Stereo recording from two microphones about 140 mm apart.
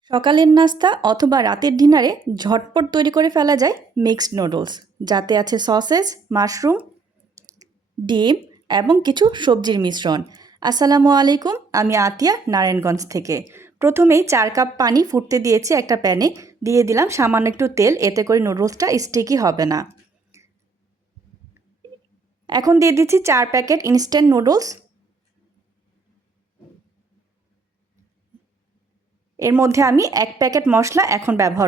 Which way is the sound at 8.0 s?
35° right (ahead or behind).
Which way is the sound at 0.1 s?
35° right (ahead or behind).